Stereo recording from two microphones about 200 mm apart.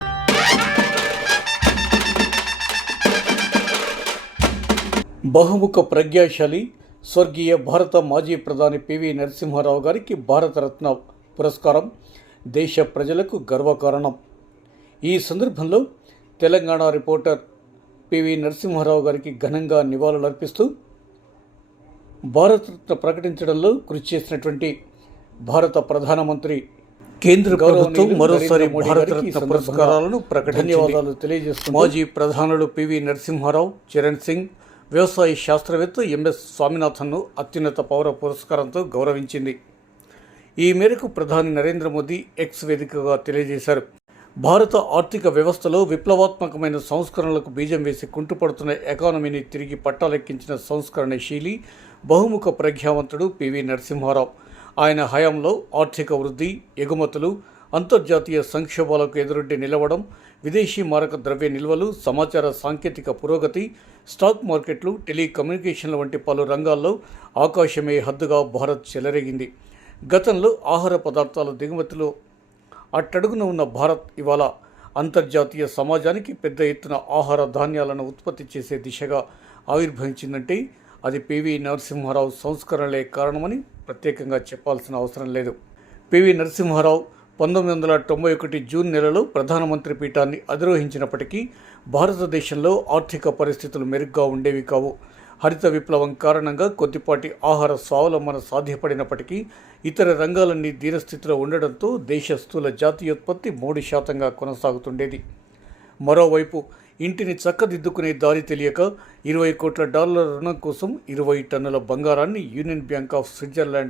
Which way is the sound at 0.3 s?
Centre (ahead or behind).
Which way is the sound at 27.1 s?
Centre (ahead or behind).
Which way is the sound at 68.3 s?
Centre (ahead or behind).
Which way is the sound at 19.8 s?
50° right (ahead or behind).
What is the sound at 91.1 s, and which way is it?
Speech, centre (ahead or behind).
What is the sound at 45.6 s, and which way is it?
Speech, centre (ahead or behind).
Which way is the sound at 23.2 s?
10° left (ahead or behind).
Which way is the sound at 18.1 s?
45° right (ahead or behind).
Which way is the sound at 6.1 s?
45° right (ahead or behind).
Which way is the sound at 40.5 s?
Centre (ahead or behind).